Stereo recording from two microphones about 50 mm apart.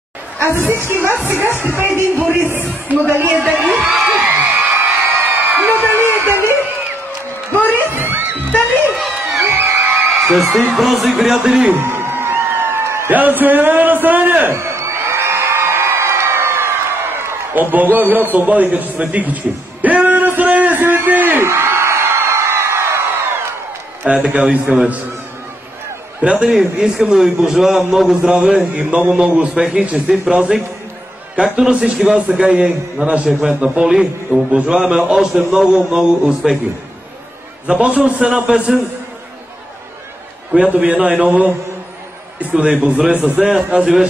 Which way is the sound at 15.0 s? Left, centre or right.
Right.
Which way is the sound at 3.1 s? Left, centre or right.
Right.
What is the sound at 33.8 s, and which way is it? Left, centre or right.
A man's voice, centre.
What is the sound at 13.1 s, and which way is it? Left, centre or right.
A man's voice, right.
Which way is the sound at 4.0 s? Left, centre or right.
Right.